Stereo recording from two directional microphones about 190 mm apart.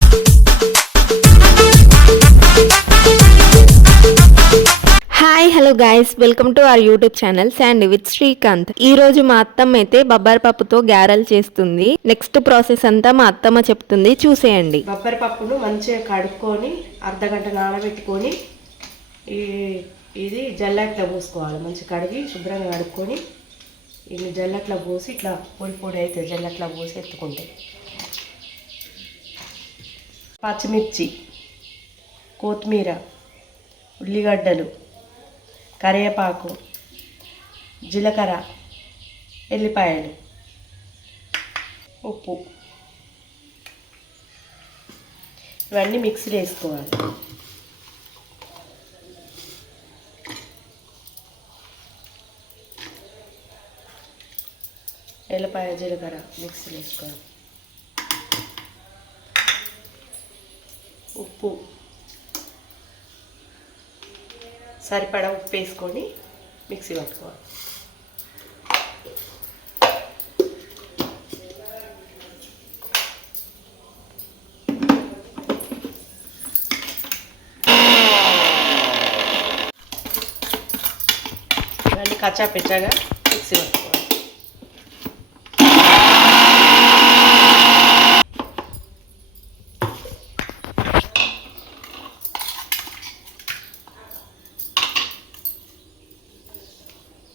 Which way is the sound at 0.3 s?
Centre (ahead or behind).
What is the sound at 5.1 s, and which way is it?
A woman's voice, 55° right (ahead or behind).